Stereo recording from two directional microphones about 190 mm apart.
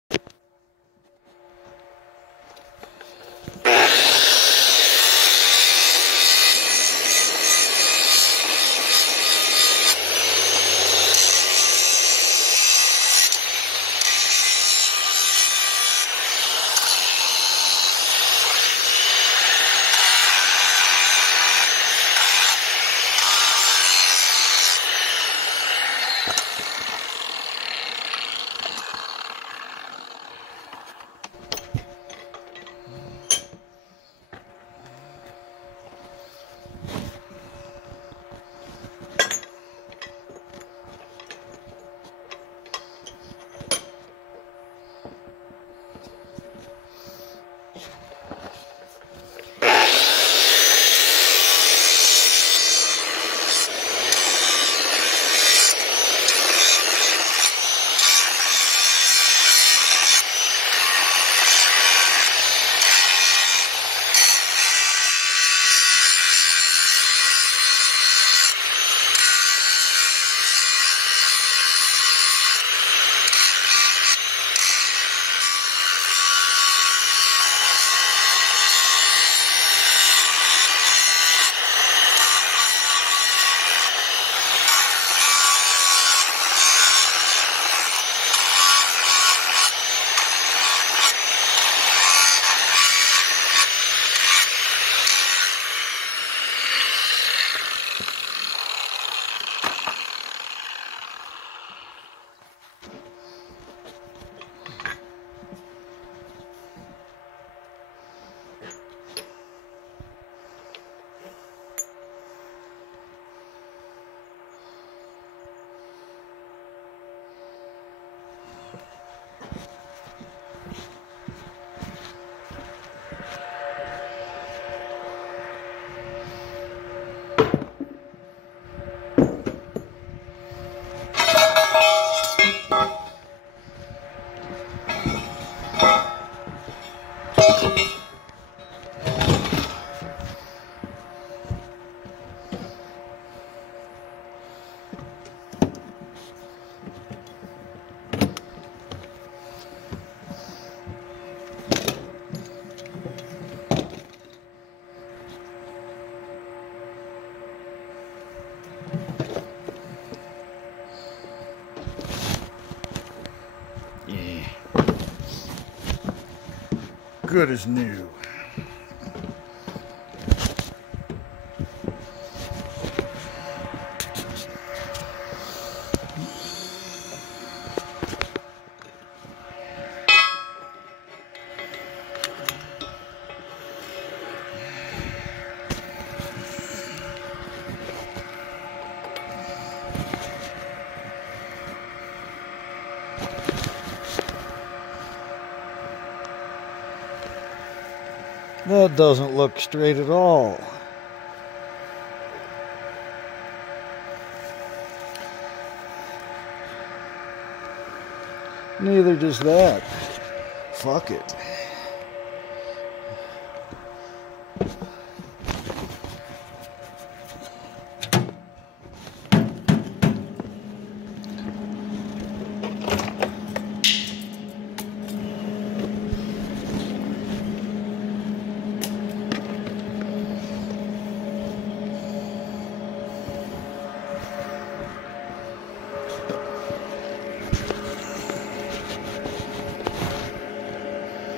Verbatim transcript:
Good as new. That doesn't look straight at all. Neither does that. Fuck it.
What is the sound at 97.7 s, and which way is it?
Vehicle, 20° right (ahead or behind).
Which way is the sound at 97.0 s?
15° right (ahead or behind).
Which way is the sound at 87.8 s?
Centre (ahead or behind).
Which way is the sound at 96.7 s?
Centre (ahead or behind).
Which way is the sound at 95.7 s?
Centre (ahead or behind).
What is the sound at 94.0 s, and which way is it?
Sawing, centre (ahead or behind).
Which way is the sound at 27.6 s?
5° right (ahead or behind).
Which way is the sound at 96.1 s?
10° left (ahead or behind).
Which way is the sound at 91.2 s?
15° right (ahead or behind).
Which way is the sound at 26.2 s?
15° right (ahead or behind).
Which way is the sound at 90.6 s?
Centre (ahead or behind).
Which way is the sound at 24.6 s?
Centre (ahead or behind).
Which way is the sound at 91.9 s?
Centre (ahead or behind).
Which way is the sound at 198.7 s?
20° left (ahead or behind).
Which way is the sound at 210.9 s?
90° left.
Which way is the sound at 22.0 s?
5° left (ahead or behind).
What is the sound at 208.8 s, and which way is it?
Speech, 10° left (ahead or behind).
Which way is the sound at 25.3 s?
20° left (ahead or behind).